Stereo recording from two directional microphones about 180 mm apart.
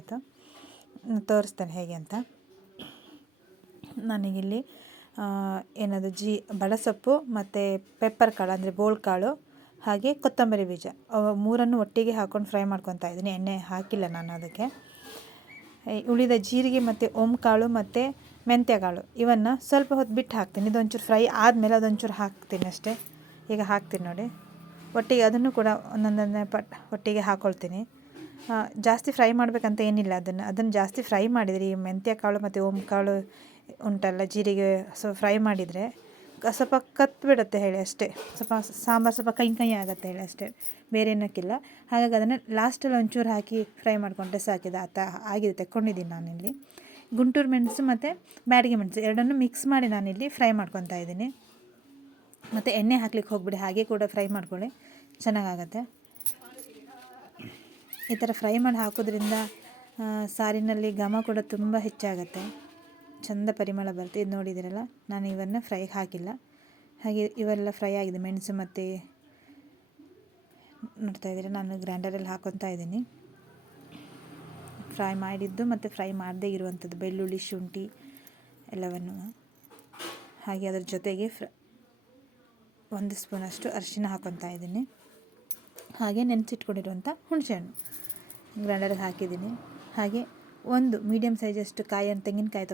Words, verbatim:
ತೋರಿಸ್ತೇನೆ ಹೇಗೆ ಅಂತ. ನನಗಿಲ್ಲಿ ಏನದು ಜೀ ಬಡಸೊಪ್ಪು ಮತ್ತು ಪೆಪ್ಪರ್ ಕಾಳು ಅಂದರೆ ಬೋಳ್ ಕಾಳು ಹಾಗೆ ಕೊತ್ತಂಬರಿ ಬೀಜ ಮೂರನ್ನು ಒಟ್ಟಿಗೆ ಹಾಕ್ಕೊಂಡು ಫ್ರೈ ಮಾಡ್ಕೊತಾ ಇದ್ದೀನಿ. ಎಣ್ಣೆ ಹಾಕಿಲ್ಲ ನಾನು ಅದಕ್ಕೆ. ಉಳಿದ ಜೀರಿಗೆ ಮತ್ತು ಓಂಕಾಳು ಮತ್ತು ಮೆಂತ್ಯ ಕಾಳು ಇವನ್ನು ಸ್ವಲ್ಪ ಹೊತ್ತು ಬಿಟ್ಟು ಹಾಕ್ತೀನಿ. ಇದೊಂಚೂರು ಫ್ರೈ ಆದಮೇಲೆ ಅದೊಂಚೂರು ಹಾಕ್ತೀನಿ ಅಷ್ಟೇ. ಈಗ ಹಾಕ್ತೀನಿ ನೋಡಿ, ಒಟ್ಟಿಗೆ ಅದನ್ನು ಕೂಡ ಒಂದೊಂದೊಂದೇ ಪಟ್ ಒಟ್ಟಿಗೆ ಹಾಕ್ಕೊಳ್ತೀನಿ. ಜಾಸ್ತಿ ಫ್ರೈ ಮಾಡಬೇಕಂತ ಏನಿಲ್ಲ. ಅದನ್ನು ಅದನ್ನು ಜಾಸ್ತಿ ಫ್ರೈ ಮಾಡಿದರೆ ಈ ಮೆಂತ್ಯ ಕಾಳು ಮತ್ತು ಓಂಕಾಳು ಉಂಟಲ್ಲ ಜೀರಿಗೆ ಸ್ವಲ್ಪ ಫ್ರೈ ಮಾಡಿದರೆ ಸ್ವಲ್ಪ ಕತ್ತು ಬಿಡುತ್ತೆ ಹೇಳಿ ಅಷ್ಟೇ. ಸ್ವಲ್ಪ ಸಾಂಬಾರು ಸ್ವಲ್ಪ ಕೈ ಕೈ ಆಗುತ್ತೆ ಹೇಳಿ ಅಷ್ಟೇ, ಬೇರೆ ಏನಕ್ಕಿಲ್ಲ. ಹಾಗಾಗಿ ಅದನ್ನು ಲಾಸ್ಟಲ್ಲಿ ಒಂಚೂರು ಹಾಕಿ ಫ್ರೈ ಮಾಡಿಕೊಂಡ್ರೆ ಸಾಕಿದೆ. ಆತ ಆಗಿದೆ, ತೆಕ್ಕೊಂಡಿದ್ದೀನಿ ನಾನಿಲ್ಲಿ. ಗುಂಟೂರು ಮೆಣಸು ಮತ್ತು ಬ್ಯಾಡಗಿ ಮೆಣಸು ಎರಡನ್ನೂ ಮಿಕ್ಸ್ ಮಾಡಿ ನಾನಿಲ್ಲಿ ಫ್ರೈ ಮಾಡ್ಕೊತಾ ಇದ್ದೀನಿ. ಮತ್ತು ಎಣ್ಣೆ ಹಾಕ್ಲಿಕ್ಕೆ ಹೋಗ್ಬಿಡಿ, ಹಾಗೆ ಕೂಡ ಫ್ರೈ ಮಾಡ್ಕೊಳ್ಳಿ, ಚೆನ್ನಾಗಾಗತ್ತೆ. ಈ ಥರ ಫ್ರೈ ಮಾಡಿ ಹಾಕೋದ್ರಿಂದ ಸಾರಿನಲ್ಲಿ ಘಮ ಕೂಡ ತುಂಬ ಹೆಚ್ಚಾಗತ್ತೆ, ಚಂದ ಪರಿಮಳ ಬರುತ್ತೆ. ಇದು ನೋಡಿದಿರಲ್ಲ, ನಾನು ಇವನ್ನು ಫ್ರೈ ಹಾಕಿಲ್ಲ. ಹಾಗೆ ಇವೆಲ್ಲ ಫ್ರೈ ಆಗಿದೆ. ಮೆಣಸು ಮತ್ತು ನೋಡ್ತಾ ಇದ್ದೀರ, ನಾನು ಗ್ರೈಂಡರಲ್ಲಿ ಹಾಕೊತಾ ಇದ್ದೀನಿ. ಫ್ರೈ ಮಾಡಿದ್ದು ಮತ್ತು ಫ್ರೈ ಮಾಡದೇ ಇರುವಂಥದ್ದು ಬೆಳ್ಳುಳ್ಳಿ ಶುಂಠಿ ಎಲ್ಲವನ್ನು. ಹಾಗೆ ಅದರ ಜೊತೆಗೆ ಫ್ರ ಒಂದು ಸ್ಪೂನಷ್ಟು ಅರಿಶಿನ ಹಾಕೊತಾ ಇದ್ದೀನಿ. ಹಾಗೆ ನೆನೆಸಿಟ್ಕೊಂಡಿರುವಂಥ ಹುಣಸೆಹಣ್ಣು ಗ್ರೈಂಡರ್ಗೆ ಹಾಕಿದ್ದೀನಿ. ಹಾಗೆ ಒಂದು ಮೀಡಿಯಮ್ ಸೈಜಷ್ಟು ಕಾಯಿ ತೆಂಗಿನಕಾಯಿ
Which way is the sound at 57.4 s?
15° right (ahead or behind).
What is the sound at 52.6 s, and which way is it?
Speech, 15° right (ahead or behind).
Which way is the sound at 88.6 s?
20° right (ahead or behind).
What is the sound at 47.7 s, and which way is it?
Speech, 15° right (ahead or behind).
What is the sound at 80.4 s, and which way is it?
A woman's voice, 15° right (ahead or behind).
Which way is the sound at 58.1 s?
20° right (ahead or behind).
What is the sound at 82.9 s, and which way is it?
A woman's voice, 15° right (ahead or behind).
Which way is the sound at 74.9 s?
15° right (ahead or behind).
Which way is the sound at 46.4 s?
15° right (ahead or behind).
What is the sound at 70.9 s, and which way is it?
A woman's voice, 15° right (ahead or behind).